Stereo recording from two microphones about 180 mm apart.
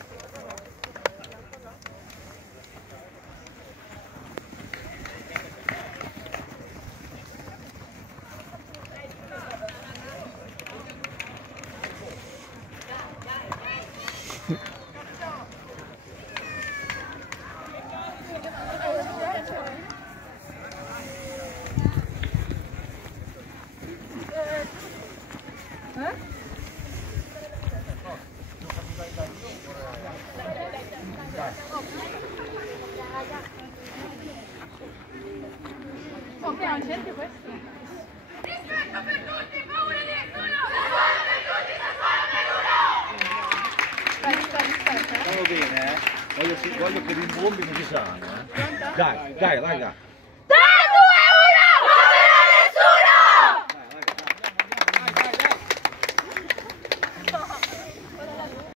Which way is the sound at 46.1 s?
45° right (ahead or behind).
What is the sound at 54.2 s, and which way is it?
Applause, 70° right (ahead or behind).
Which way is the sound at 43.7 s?
60° right (ahead or behind).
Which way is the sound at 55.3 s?
70° right (ahead or behind).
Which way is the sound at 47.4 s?
35° right (ahead or behind).